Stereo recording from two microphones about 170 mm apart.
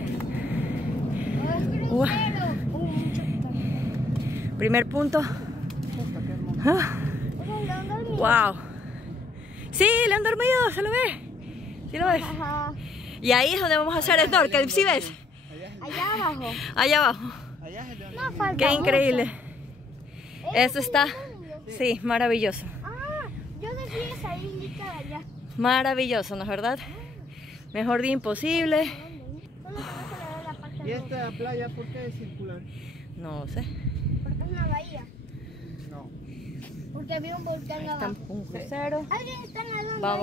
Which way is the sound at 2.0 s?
5° right (ahead or behind).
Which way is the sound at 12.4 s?
20° left (ahead or behind).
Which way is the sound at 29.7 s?
Centre (ahead or behind).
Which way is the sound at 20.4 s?
Centre (ahead or behind).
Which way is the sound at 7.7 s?
10° right (ahead or behind).